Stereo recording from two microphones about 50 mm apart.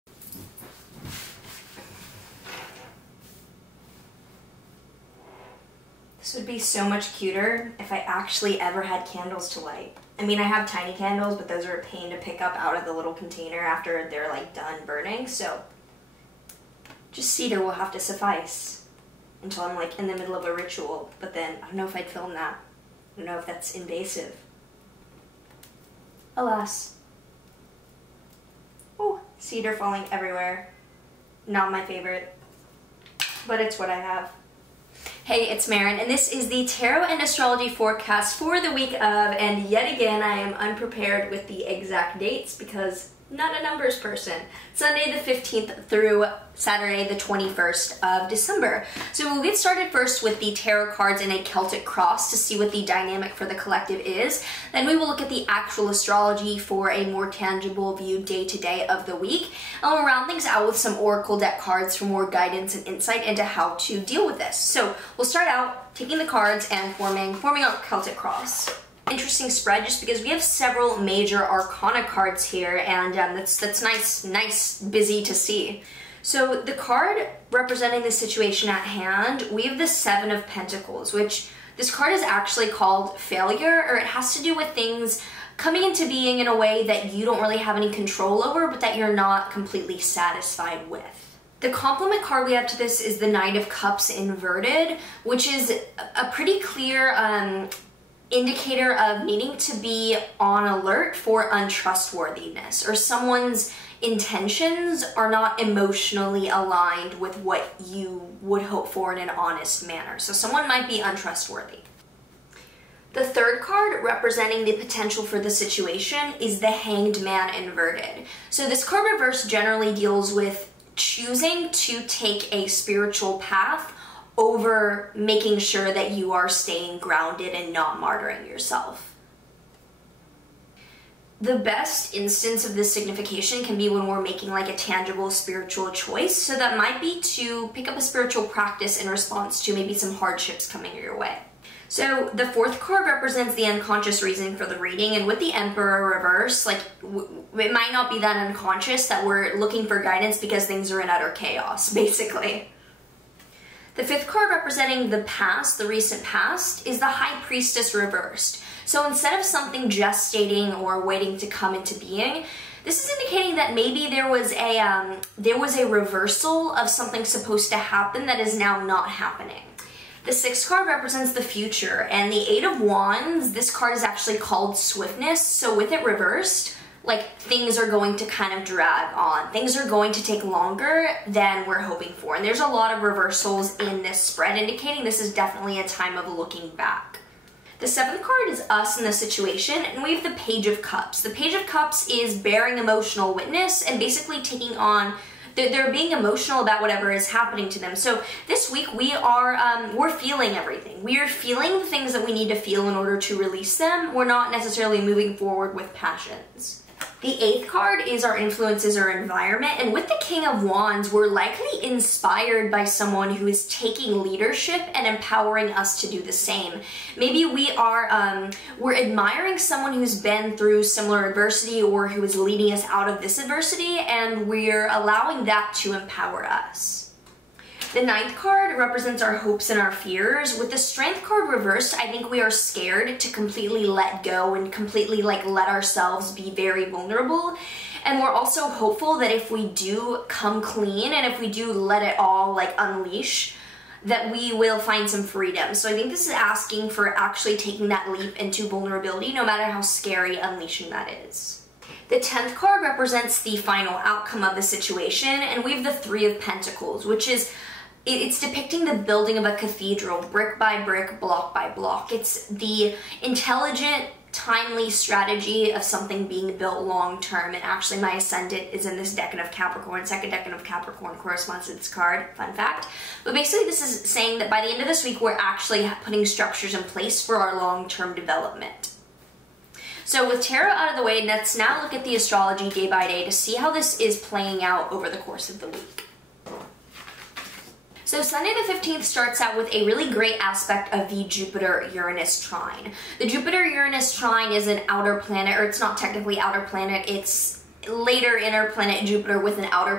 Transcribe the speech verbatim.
This would be so much cuter if I actually ever had candles to light. I mean, I have tiny candles, but those are a pain to pick up out of the little container after they're like done burning, so just cedar will have to suffice until I'm like in the middle of a ritual, but then I don't know if I'd film that. I don't know if that's invasive. Alas. Oh, cedar falling everywhere. Not my favorite, but it's what I have. Hey, it's Maren, and this is the Tarot and Astrology forecast for the week of, and yet again I am unprepared with the exact dates because I'm not a numbers person. Sunday the fifteenth through Saturday the twenty-first of December. So we'll get started first with the tarot cards in a Celtic cross to see what the dynamic for the collective is. Then we will look at the actual astrology for a more tangible view day to day of the week. And we'll round things out with some oracle deck cards for more guidance and insight into how to deal with this. So we'll start out taking the cards and forming, forming a Celtic cross. Interesting spread just because we have several major arcana cards here, and um, that's that's nice, nice, busy to see. So the card representing the situation at hand, we have the Seven of Pentacles, which this card is actually called failure, or it has to do with things coming into being in a way that you don't really have any control over, but that you're not completely satisfied with. The complement card we have to this is the Knight of Cups inverted, which is a pretty clear um, indicator of needing to be on alert for untrustworthiness, or someone's intentions are not emotionally aligned with what you would hope for in an honest manner. So someone might be untrustworthy. The third card representing the potential for the situation is the Hanged Man inverted. So this card reverse generally deals with choosing to take a spiritual path over making sure that you are staying grounded and not martyring yourself. The best instance of this signification can be when we're making like a tangible spiritual choice. So that might be to pick up a spiritual practice in response to maybe some hardships coming your way. So the fourth card represents the unconscious reason for the reading, and with the Emperor reverse, like w it might not be that unconscious that we're looking for guidance because things are in utter chaos, basically. The fifth card representing the past, the recent past, is the High Priestess reversed. So instead of something gestating or waiting to come into being, this is indicating that maybe there was a um, there was a reversal of something supposed to happen that is now not happening. The sixth card represents the future, and the Eight of Wands, this card is actually called swiftness. So with it reversed, like things are going to kind of drag on. Things are going to take longer than we're hoping for. And there's a lot of reversals in this spread, indicating this is definitely a time of looking back. The seventh card is us in the situation, and we have the Page of Cups. The Page of Cups is bearing emotional witness and basically taking on, they're, they're being emotional about whatever is happening to them. So this week we are, um, we're feeling everything. We are feeling the things that we need to feel in order to release them. We're not necessarily moving forward with passions. The eighth card is our influences or environment, and with the King of Wands, we're likely inspired by someone who is taking leadership and empowering us to do the same. Maybe we are, um, we're admiring someone who's been through similar adversity or who is leading us out of this adversity, and we're allowing that to empower us. The ninth card represents our hopes and our fears. With the Strength card reversed, I think we are scared to completely let go and completely like let ourselves be very vulnerable. And we're also hopeful that if we do come clean and if we do let it all like unleash, that we will find some freedom. So I think this is asking for actually taking that leap into vulnerability, no matter how scary unleashing that is. The tenth card represents the final outcome of the situation, and we have the Three of Pentacles, which is it's depicting the building of a cathedral, brick by brick, block by block. It's the intelligent, timely strategy of something being built long term. And actually my ascendant is in this decan of Capricorn. Second decan of Capricorn corresponds to this card, fun fact. But basically this is saying that by the end of this week, we're actually putting structures in place for our long-term development. So with tarot out of the way, let's now look at the astrology day by day to see how this is playing out over the course of the week. So Sunday the fifteenth starts out with a really great aspect of the Jupiter-Uranus trine. The Jupiter-Uranus trine is an outer planet, or it's not technically outer planet, it's later inner planet Jupiter with an outer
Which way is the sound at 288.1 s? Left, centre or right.
Centre.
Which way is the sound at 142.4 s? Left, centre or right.
Centre.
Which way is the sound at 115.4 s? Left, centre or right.
Centre.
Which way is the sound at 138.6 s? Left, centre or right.
Centre.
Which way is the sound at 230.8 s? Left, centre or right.
Centre.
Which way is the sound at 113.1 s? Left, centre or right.
Centre.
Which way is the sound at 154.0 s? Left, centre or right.
Centre.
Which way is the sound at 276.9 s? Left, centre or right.
Centre.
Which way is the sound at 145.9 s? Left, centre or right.
Centre.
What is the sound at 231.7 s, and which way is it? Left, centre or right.
A woman's voice, centre.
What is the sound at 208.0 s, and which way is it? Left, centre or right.
A woman's voice, centre.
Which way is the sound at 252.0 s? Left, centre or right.
Centre.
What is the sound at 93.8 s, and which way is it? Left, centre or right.
Speech, centre.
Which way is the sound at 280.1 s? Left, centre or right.
Centre.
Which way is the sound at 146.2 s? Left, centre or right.
Centre.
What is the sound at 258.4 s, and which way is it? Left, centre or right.
Speech, centre.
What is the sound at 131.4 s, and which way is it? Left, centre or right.
Speech, centre.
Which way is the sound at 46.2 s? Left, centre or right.
Centre.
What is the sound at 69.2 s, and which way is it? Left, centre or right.
A woman's voice, centre.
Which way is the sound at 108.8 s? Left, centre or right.
Centre.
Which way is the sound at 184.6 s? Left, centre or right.
Centre.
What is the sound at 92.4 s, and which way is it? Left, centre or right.
A woman's voice, centre.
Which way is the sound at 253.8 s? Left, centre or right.
Centre.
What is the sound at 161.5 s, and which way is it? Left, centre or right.
Speech, centre.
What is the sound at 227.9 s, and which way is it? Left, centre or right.
A woman's voice, centre.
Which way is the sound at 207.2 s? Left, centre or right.
Centre.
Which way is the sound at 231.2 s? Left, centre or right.
Centre.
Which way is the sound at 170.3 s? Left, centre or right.
Centre.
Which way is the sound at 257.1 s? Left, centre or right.
Centre.